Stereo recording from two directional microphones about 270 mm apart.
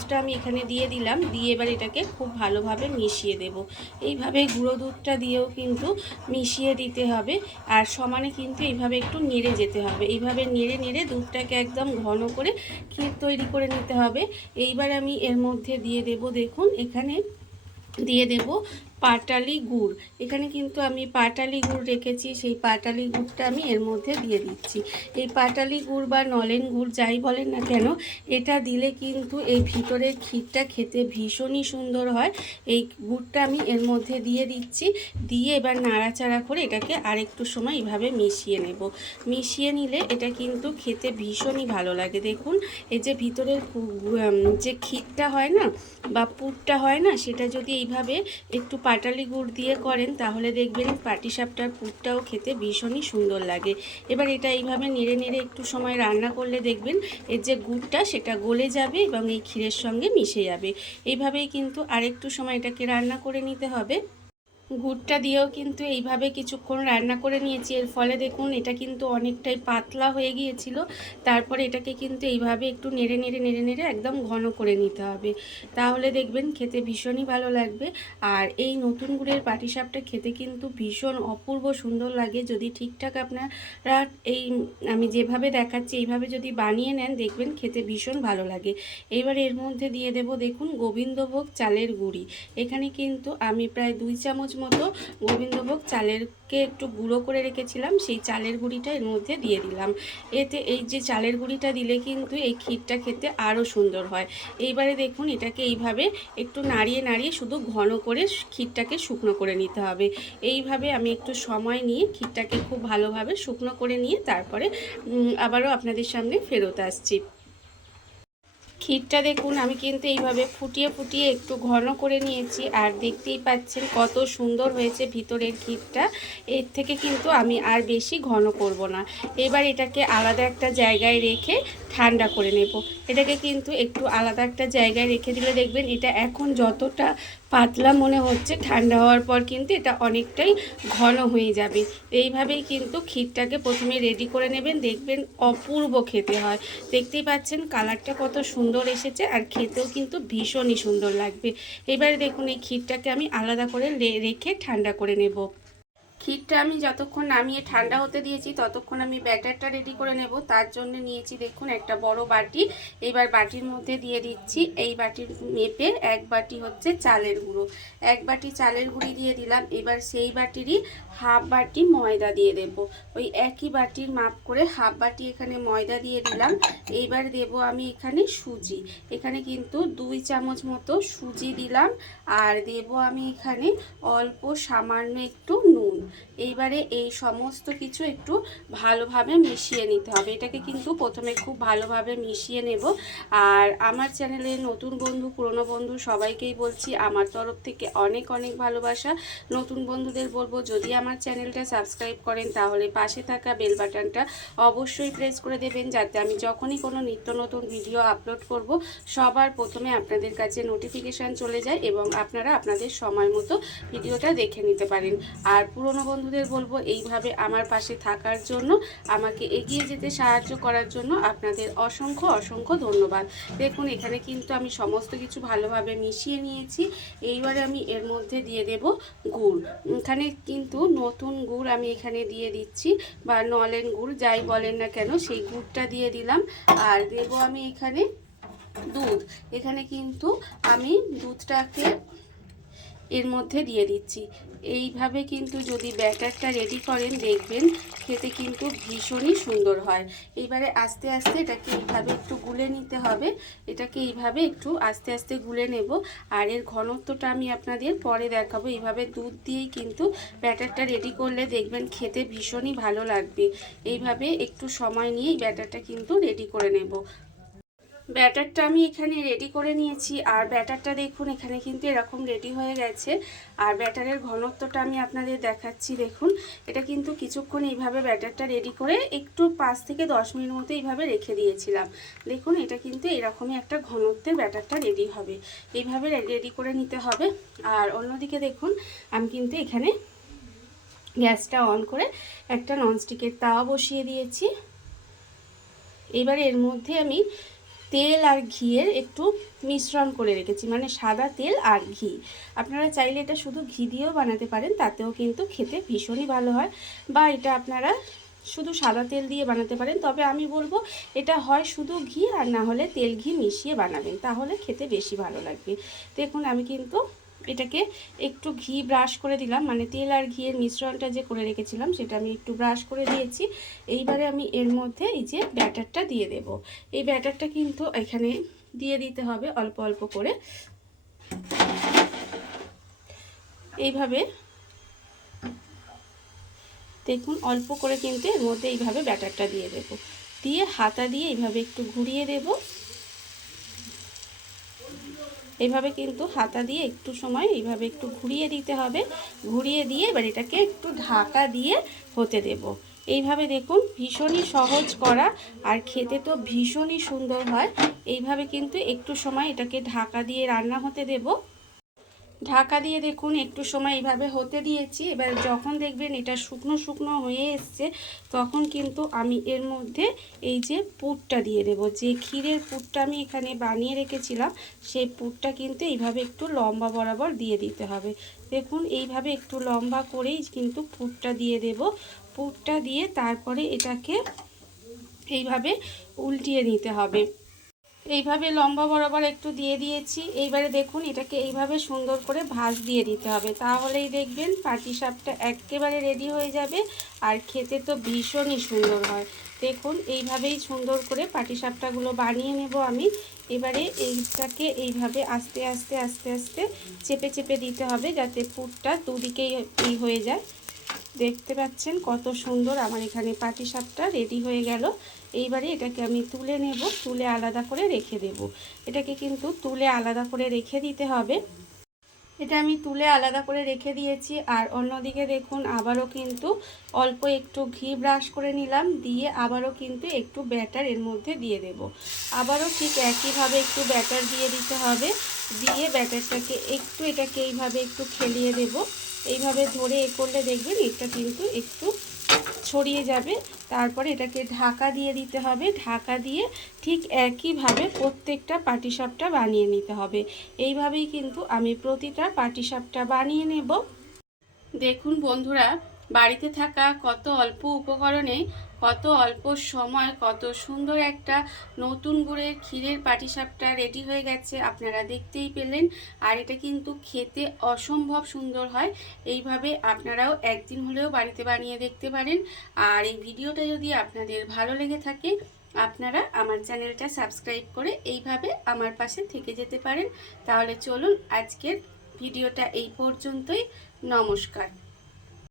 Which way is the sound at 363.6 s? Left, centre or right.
Centre.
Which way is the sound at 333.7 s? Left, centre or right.
Centre.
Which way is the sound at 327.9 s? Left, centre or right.
Centre.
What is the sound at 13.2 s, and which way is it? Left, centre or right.
Speech, centre.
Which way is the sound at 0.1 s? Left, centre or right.
Centre.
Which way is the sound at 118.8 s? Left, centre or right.
Centre.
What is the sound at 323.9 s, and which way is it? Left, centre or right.
A woman's voice, centre.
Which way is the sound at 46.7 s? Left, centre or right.
Centre.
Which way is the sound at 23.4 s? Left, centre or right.
Centre.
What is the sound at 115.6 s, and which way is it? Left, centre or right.
A woman's voice, centre.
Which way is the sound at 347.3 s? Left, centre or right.
Centre.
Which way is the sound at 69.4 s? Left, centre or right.
Centre.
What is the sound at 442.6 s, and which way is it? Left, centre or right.
Speech, centre.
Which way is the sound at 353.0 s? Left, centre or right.
Centre.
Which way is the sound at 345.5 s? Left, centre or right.
Centre.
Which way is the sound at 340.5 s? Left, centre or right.
Centre.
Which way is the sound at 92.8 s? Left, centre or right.
Centre.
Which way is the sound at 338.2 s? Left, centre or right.
Centre.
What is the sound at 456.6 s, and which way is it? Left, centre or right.
Speech, right.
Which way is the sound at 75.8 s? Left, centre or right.
Centre.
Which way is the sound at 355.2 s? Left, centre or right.
Centre.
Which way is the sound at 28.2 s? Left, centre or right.
Centre.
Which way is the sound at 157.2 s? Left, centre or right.
Right.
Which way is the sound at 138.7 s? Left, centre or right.
Centre.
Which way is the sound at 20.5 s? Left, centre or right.
Centre.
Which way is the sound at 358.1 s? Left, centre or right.
Centre.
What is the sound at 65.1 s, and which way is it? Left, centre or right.
Speech, centre.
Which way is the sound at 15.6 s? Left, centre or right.
Centre.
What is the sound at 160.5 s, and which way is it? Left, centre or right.
A woman's voice, right.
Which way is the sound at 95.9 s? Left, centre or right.
Centre.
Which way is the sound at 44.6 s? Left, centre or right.
Centre.